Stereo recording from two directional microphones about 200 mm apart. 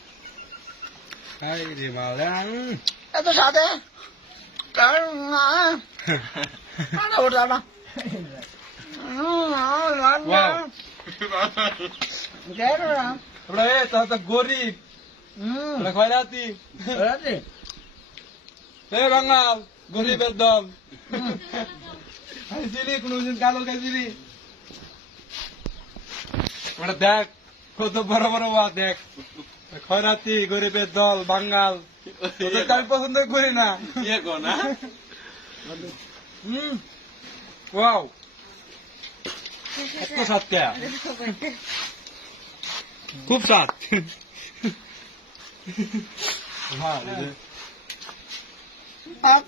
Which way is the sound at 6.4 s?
Centre (ahead or behind).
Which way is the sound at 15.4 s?
Centre (ahead or behind).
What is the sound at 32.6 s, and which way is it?
A man's voice, 15° left (ahead or behind).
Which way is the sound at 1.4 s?
50° left (ahead or behind).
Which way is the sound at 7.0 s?
25° left (ahead or behind).